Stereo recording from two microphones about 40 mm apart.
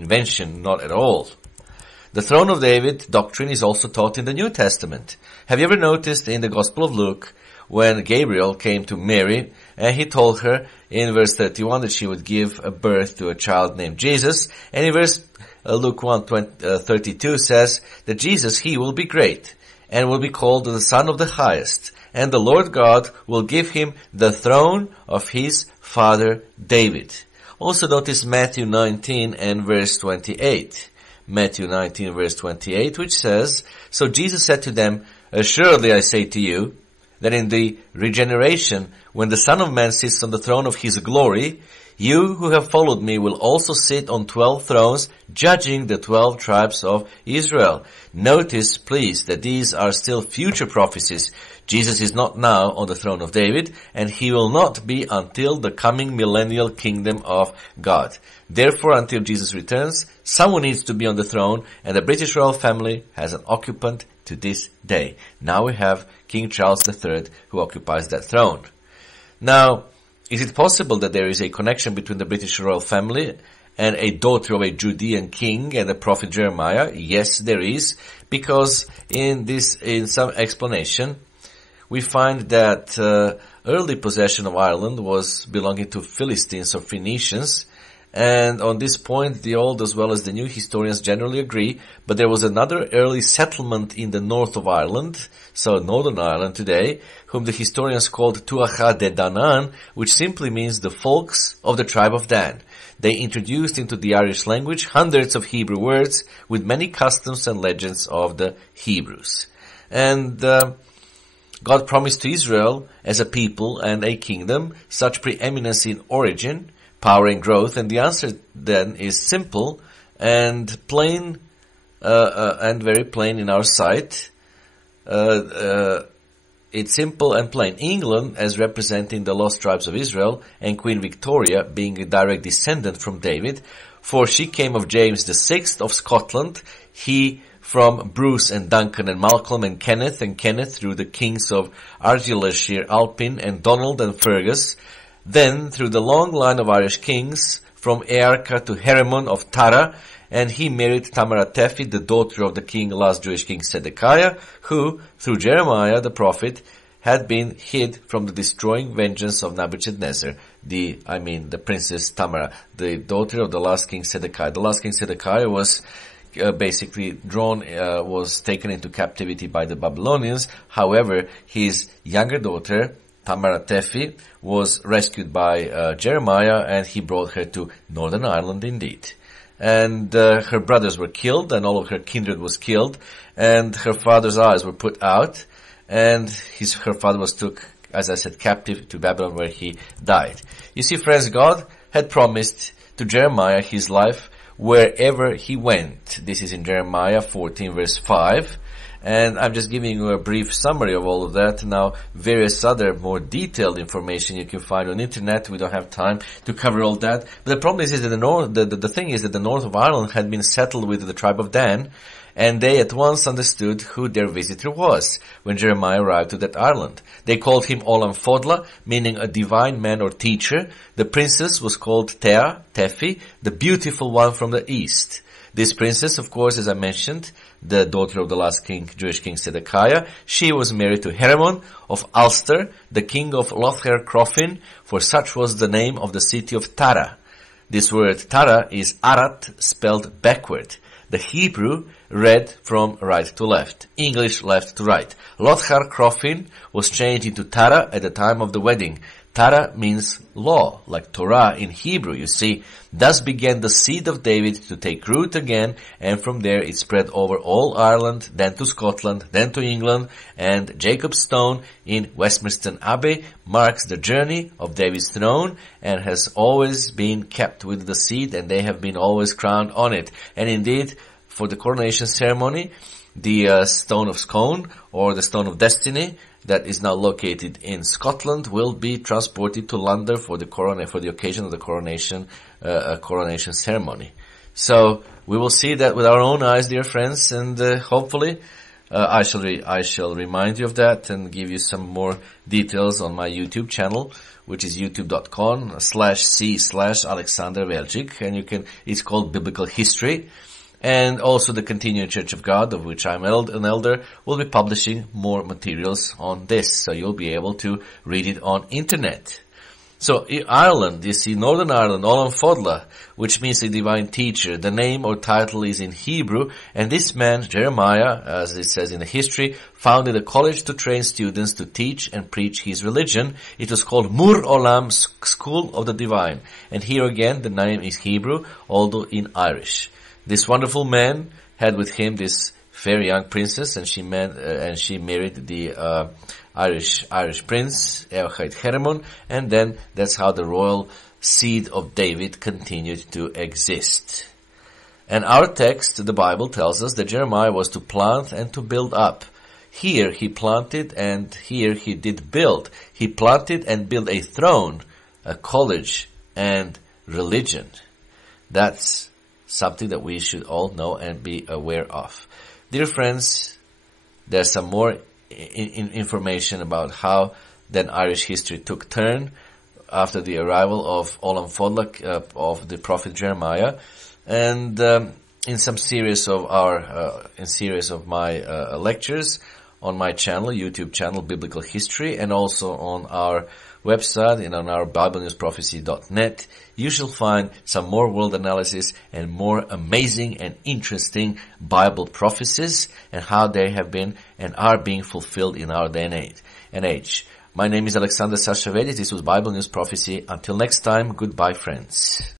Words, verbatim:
invention, not at all. The throne of David doctrine is also taught in the New Testament. Have you ever noticed in the Gospel of Luke, when Gabriel came to Mary, and he told her in verse thirty-one that she would give a birth to a child named Jesus, and in verse uh, Luke one thirty-two says that Jesus, he will be great, and will be called the Son of the Highest, and the Lord God will give him the throne of his father David. Also notice Matthew nineteen and verse twenty-eight. Matthew nineteen verse twenty-eight, which says, "So Jesus said to them, Assuredly I say to you, that in the regeneration, when the Son of Man sits on the throne of his glory, you who have followed me will also sit on twelve thrones, judging the twelve tribes of Israel." Notice, please, that these are still future prophecies. Jesus is not now on the throne of David, and he will not be until the coming millennial kingdom of God. Therefore, until Jesus returns, someone needs to be on the throne, and the British royal family has an occupant to this day. Now we have King Charles the Third who occupies that throne. Now, is it possible that there is a connection between the British royal family and a daughter of a Judean king and the prophet Jeremiah? Yes, there is, because in this, in some explanation, we find that uh, early possession of Ireland was belonging to Philistines or Phoenicians, and on this point the old as well as the new historians generally agree, but there was another early settlement in the north of Ireland, so Northern Ireland today, whom the historians called Tuatha de Danann, which simply means the folks of the tribe of Dan. They introduced into the Irish language hundreds of Hebrew words with many customs and legends of the Hebrews. And uh, God promised to Israel as a people and a kingdom such preeminence in origin, power and growth, and the answer then is simple and plain uh, uh, and very plain in our sight. Uh, uh, it's simple and plain. England as representing the lost tribes of Israel, and Queen Victoria being a direct descendant from David, for she came of James the Sixth of Scotland, he from Bruce and Duncan and Malcolm and Kenneth, and Kenneth through the kings of Argyllshire, Alpin and Donald and Fergus, then through the long line of Irish kings, from Earca to Heremon of Tara, and he married Tamaratefi, the daughter of the king, last Jewish king Zedekiah, who, through Jeremiah the prophet, had been hid from the destroying vengeance of Nebuchadnezzar. The, I mean, the princess Tamara, the daughter of the last king Zedekiah. The last king Zedekiah was Uh, basically drawn, uh, was taken into captivity by the Babylonians. However, his younger daughter, Tamaratefi, was rescued by uh, Jeremiah, and he brought her to Northern Ireland indeed. And uh, her brothers were killed, and all of her kindred was killed, and her father's eyes were put out, and his her father was took, as I said, captive to Babylon, where he died. You see, friends, God had promised to Jeremiah his life wherever he went. This is in Jeremiah fourteen verse five, and I'm just giving you a brief summary of all of that. Now, various other more detailed information you you can find on the internet. We don't have time to cover all that. But the problem is, is that the north, the, the, the thing is that the north of Ireland had been settled with the tribe of Dan, and they at once understood who their visitor was when Jeremiah arrived to that island. They called him Olam Fodla, meaning a divine man or teacher. The princess was called Tea, Tefi, the beautiful one from the east. This princess, of course, as I mentioned, the daughter of the last king, Jewish king Zedekiah, she was married to Heremon of Ulster, the king of Lothair Crofin, for such was the name of the city of Tara. This word Tara is Arat, spelled backward. The Hebrew read from right to left, English left to right. Lothair Crofin was changed into Tara at the time of the wedding. Tara means law, like Torah in Hebrew, you see. Thus began the seed of David to take root again, and from there it spread over all Ireland, then to Scotland, then to England, and Jacob's stone in Westminster Abbey marks the journey of David's throne and has always been kept with the seed, and they have been always crowned on it. And indeed, for the coronation ceremony, the uh, stone of Scone, or the stone of destiny, that is now located in Scotland, will be transported to London for the corona for the occasion of the coronation uh, coronation ceremony. So we will see that with our own eyes, dear friends, and uh, hopefully uh, I shall re I shall remind you of that and give you some more details on my YouTube channel, which is youtube dot com slash c slash Alexander Veljic, and you can it's called Biblical History. And also the Continuing Church of God, of which I'm an elder, will be publishing more materials on this. So you'll be able to read it on internet. So in Ireland, you see Northern Ireland, Olam Fodla, which means a divine teacher. The name or title is in Hebrew. And this man, Jeremiah, as it says in the history, founded a college to train students to teach and preach his religion. It was called Mur Olam, School of the Divine. And here again, the name is Hebrew, although in Irish. This wonderful man had with him this fair young princess, and she man, uh, and she married the uh, Irish Irish prince Eochaid Heremon, and then that's how the royal seed of David continued to exist. And our text, the Bible, tells us that Jeremiah was to plant and to build up. Here he planted, and here he did build. He planted and built a throne, a college, and religion. That's something that we should all know and be aware of. Dear friends, there's some more in, in information about how then Irish history took turn after the arrival of Olam Fodla, uh, of the prophet Jeremiah, and um, in some series of our, uh, in series of my uh, lectures on my channel, YouTube channel, Biblical History, and also on our website and on our Bible News Prophecy dot net, you shall find some more world analysis and more amazing and interesting Bible prophecies and how they have been and are being fulfilled in our day and age. My name is Alexander Sashavedis. This was Bible News Prophecy. Until next time, goodbye, friends.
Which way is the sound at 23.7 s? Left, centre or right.
Centre.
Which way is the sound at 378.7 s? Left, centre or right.
Centre.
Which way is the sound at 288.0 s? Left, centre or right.
Left.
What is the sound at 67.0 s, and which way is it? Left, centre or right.
Speech, left.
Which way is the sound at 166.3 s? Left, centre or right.
Centre.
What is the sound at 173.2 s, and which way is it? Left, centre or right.
A man's voice, centre.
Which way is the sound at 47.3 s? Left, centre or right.
Centre.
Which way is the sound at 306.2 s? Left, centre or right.
Centre.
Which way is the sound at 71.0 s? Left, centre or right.
Centre.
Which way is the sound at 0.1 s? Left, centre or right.
Centre.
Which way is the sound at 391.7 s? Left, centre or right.
Centre.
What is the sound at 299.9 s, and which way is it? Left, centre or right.
Speech, centre.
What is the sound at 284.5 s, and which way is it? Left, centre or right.
Speech, centre.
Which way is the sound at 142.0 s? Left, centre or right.
Centre.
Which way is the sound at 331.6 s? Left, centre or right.
Centre.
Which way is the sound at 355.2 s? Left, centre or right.
Centre.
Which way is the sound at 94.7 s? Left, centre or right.
Centre.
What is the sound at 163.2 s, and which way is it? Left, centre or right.
Speech, centre.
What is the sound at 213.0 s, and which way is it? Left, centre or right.
Speech, centre.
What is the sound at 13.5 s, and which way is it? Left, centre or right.
Speech, centre.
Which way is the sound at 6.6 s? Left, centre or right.
Centre.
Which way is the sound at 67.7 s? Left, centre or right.
Centre.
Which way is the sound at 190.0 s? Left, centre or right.
Centre.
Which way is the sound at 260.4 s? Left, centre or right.
Centre.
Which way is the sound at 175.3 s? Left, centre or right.
Centre.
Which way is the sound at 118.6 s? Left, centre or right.
Centre.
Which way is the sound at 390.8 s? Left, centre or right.
Left.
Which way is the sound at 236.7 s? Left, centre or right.
Centre.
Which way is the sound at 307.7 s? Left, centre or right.
Centre.